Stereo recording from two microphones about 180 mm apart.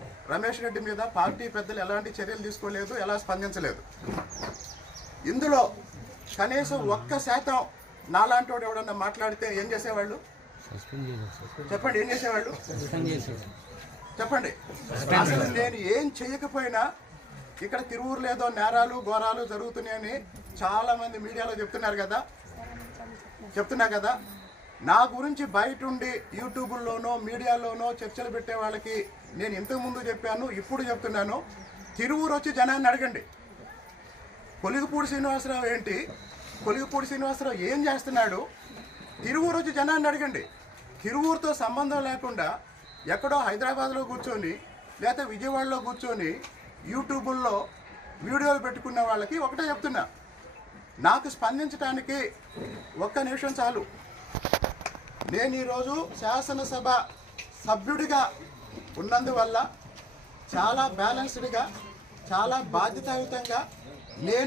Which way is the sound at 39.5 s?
5° left (ahead or behind).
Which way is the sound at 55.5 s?
25° left (ahead or behind).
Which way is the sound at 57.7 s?
10° left (ahead or behind).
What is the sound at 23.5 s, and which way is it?
A man's voice, centre (ahead or behind).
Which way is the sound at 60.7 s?
10° left (ahead or behind).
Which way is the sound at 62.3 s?
10° left (ahead or behind).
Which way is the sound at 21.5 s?
Centre (ahead or behind).